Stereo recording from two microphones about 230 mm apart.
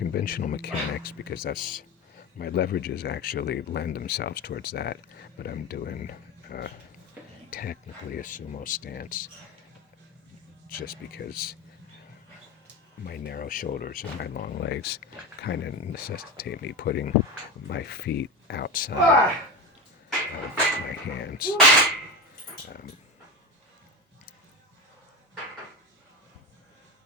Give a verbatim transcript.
conventional mechanics because that's my leverages actually lend themselves towards that, but I'm doing uh, technically a sumo stance just because my narrow shoulders and my long legs kind of necessitate me putting my feet outside of my hands. Um,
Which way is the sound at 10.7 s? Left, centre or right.
Left.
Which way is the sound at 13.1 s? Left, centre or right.
Left.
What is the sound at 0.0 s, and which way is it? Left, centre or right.
Speech, left.